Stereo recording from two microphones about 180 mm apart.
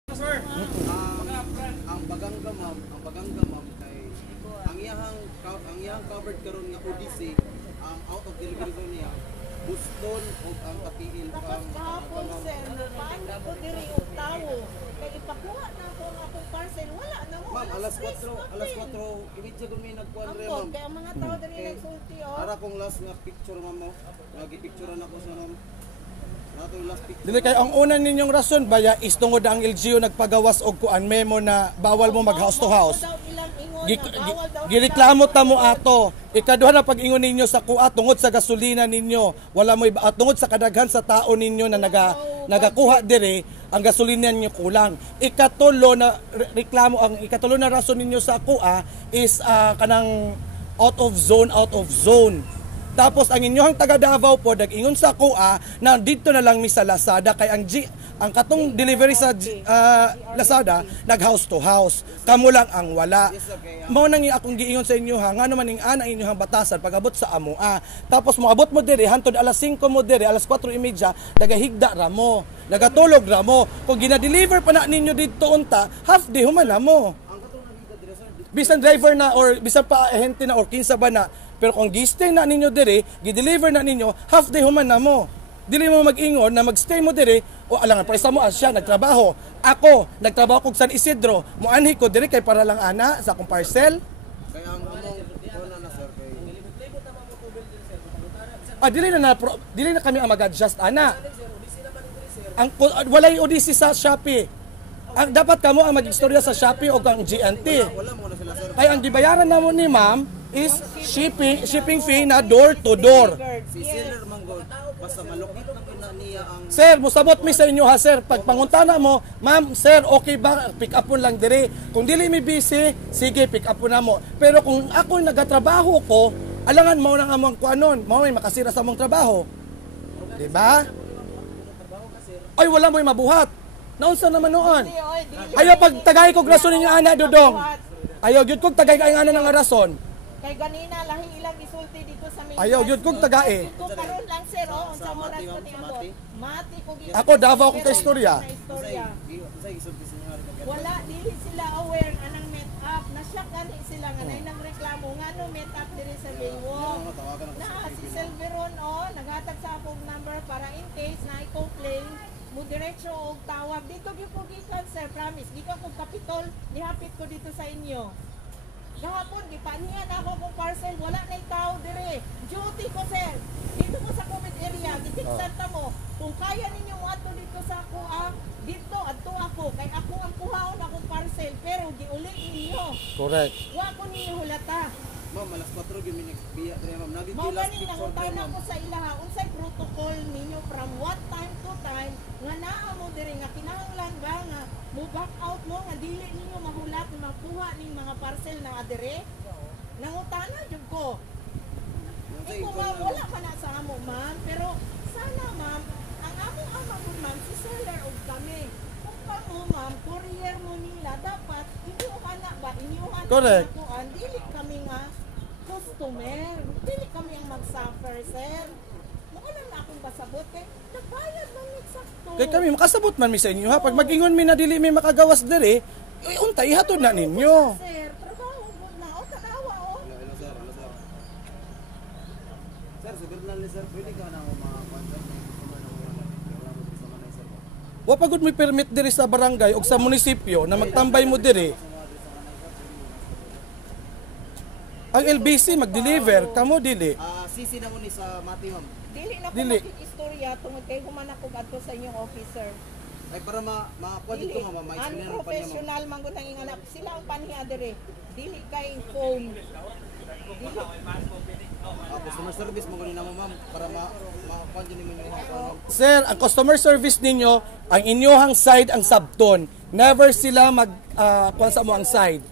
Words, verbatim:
Sir, ang ang bagangga ma'am, ang bagangga ma'am kay ang iyang ang iyang covered karon nga Odyssey, ang out of delivery zone niya Boston o ang Katiin ang kahapon sir, paano ko diri og tawo kay ipakuha na ko ang akong parcel, wala na mo. Ma'am, alas kwatro, alas kwatro imidya gud mi nagkuan re ma'am. Kay ang mga tawo diri nagsulti oh. Ara kong last nga picture ma'am mo. Nagi-picturean ako sa ma'am. Dili kay ang una ninyong rason baya is tungod ang L G U nagpagawas og kuan memo na bawal mo mag house to house. Gireklamo ta mo ato. Ikaduha na pag-ingon ninyo sa kuha tungod sa gasolina ninyo. Wala mo uh, tungod sa kadaghan sa tao ninyo na naga nagakuha dire, ang gasolina ninyo kulang. Ikatulo na reklamo ang ikatulo na rason ninyo sa kuha is uh, kanang out of zone, out of zone. Tapos ang inyong taga Davao po nag-ingon sa kuha na dito na lang mi sa Lazada kay ang G, ang katong delivery sa uh, Lazada nag house to house. Kamo lang ang wala. Mao nang akong giingon sa inyo ha ngano man ning ana inyong batasan pag-abot sa amo ah. Tapos moabot mo diri hantod alas singko mo diri alas kwatro trenta nagahigda ra mo, nagatulog ra mo. Kung gina-deliver pa na ninyo didto unta, half day human na mo. Bisan driver na or bisan pa ahente na or kinsa ba na. Pero kung gi-stay na ninyo dire, gi-deliver na ninyo, half day human na mo. Dili mo mag-ingon na mag-stay mo dire, o alangan, parisa mo as siya, nagtrabaho. Ako, nagtrabaho kong San Isidro, muanhi ko dire kay para lang ana sa akong parcel. Kaya ang among wala na sir kay. Ah, dili na na, dili na kami ang mag-adjust ana. Ang walay Odyssey sa Shopee. Ang dapat kamo ang mag-istorya sa Shopee o kang G N T. Kaya ang gibayaran namo ni ma'am is shipping shipping fee na door to door. Si seller manggod basta malukit na niya ang sir, musabot mi sa inyo ha sir, pag pangutana mo, ma'am, sir, okay ba pick up lang dire? Kung dili mi busy, sige pick up na mo. Pero kung ako nagatrabaho ko, alangan mao nang among kuanon, mao may makasira sa among trabaho. Di ba? Ay wala mo'y mabuhat. Naunsa naman noon? Ayaw pag tagay ko rason ninyo ana dudong. Ayaw gyud kog tagay kay ana nang rason. Kay ganina lahi ilang isulti dito sa Mindanao. Ayaw gyud kog tagay. Ko karon lang sir oh, unsa mo ras ko tiabot. Mati ko gyud. Ako Davao ko ta istorya. Wala dili sila aware anang meet up. Nasyak gani sila nga nay nang reklamo ngano meet up diri sa Baywalk. Na si Silveron oh, naghatag sa akong number para in case na i-complain mo diretso og tawag dito gyud ko gikan sir, promise gikan ko Kapitol, nihapit ko dito sa inyo. Gahapon gipanihan ako kung parcel, wala na tao dire. Duty ko sir. Dito mo sa COVID area, gitiksan ta mo. Kung kaya ninyo ato dito sa ako ah, dito adto ako kay ako ang kuhaon akong parcel pero giuli ninyo. Correct. Wa ko ninyo hulata. Ma'am, alas kwatro gyud mi nagbiya dire ma'am. Nagiti last picture dire ma'am. Ko sa ilaha unsay protocol ninyo from what time to time nga naa mo dire nga kinahanglan ba nga mo back out mo nga dili ninyo mahulat nga makuha ning mga parcel na adire? Nangutana jud ko. Iko ma'am, wala pa na sa amo ma'am, pero sana ma'am, ang among ama mo ma'am, si seller og kami. Kung kamo ma'am, courier mo nila dapat inyuhan na ba? Inyuhan na ko ang dili kami nga customer. Dili kami ang mag-suffer, sir. Wala na akong pasabot kay nagbayad man eksakto. Kay kami makasabot man mi sa inyo ha. Pag mag-ingon mi na dili mi makagawas dire, eh, unta ihatod na ninyo. Sir, trabaho mo na o tanawa o. Hello sir, hello sir. Sir, sabihin lang ni sir, pwede ka na ako makakontak. Wa pagud mo permit diri sa barangay o sa munisipyo na magtambay mo diri. Ang L B C mag-deliver, kamo dili. Ah, sisi na mo ni sa Mati ma'am. Dili na ko mag-istorya tungod kay human ako adto sa inyong officer. Ay para ma ma-pwede ko ma'am, ma-explain pa niya. Professional man gud ang inganap. Sila ang panhiya dire. Dili kay phone. Dili. Ah, customer service mo gani namo ma'am para ma ma-pwede ni mo ni. Sir, ang customer service ninyo, ang inyohang side ang sabton. Never sila mag uh, kuan sa mo ang side.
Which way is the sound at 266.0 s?
65° right (ahead or behind).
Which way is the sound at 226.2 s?
70° right (ahead or behind).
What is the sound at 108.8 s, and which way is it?
Speech, 60° right (ahead or behind).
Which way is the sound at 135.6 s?
65° right (ahead or behind).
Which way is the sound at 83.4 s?
55° right (ahead or behind).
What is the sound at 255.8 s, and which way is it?
Speech, 20° right (ahead or behind).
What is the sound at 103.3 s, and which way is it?
A man's voice, 60° right (ahead or behind).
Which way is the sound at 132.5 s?
55° right (ahead or behind).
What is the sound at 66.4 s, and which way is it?
A man's voice, 55° right (ahead or behind).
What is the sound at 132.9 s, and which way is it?
A man's voice, 75° right (ahead or behind).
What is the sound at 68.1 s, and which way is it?
A man's voice, 45° right (ahead or behind).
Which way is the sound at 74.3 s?
80° right.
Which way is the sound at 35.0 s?
55° right (ahead or behind).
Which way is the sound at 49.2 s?
55° right (ahead or behind).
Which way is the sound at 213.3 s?
75° right (ahead or behind).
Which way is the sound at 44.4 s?
75° right (ahead or behind).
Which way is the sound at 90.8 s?
65° right (ahead or behind).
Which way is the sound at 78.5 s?
55° right (ahead or behind).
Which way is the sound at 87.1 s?
55° right (ahead or behind).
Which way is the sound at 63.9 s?
75° right (ahead or behind).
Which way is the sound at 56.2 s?
90° right.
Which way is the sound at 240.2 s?
85° right.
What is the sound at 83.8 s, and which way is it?
A man's voice, 75° right (ahead or behind).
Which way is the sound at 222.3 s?
90° right.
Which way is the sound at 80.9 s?
70° right (ahead or behind).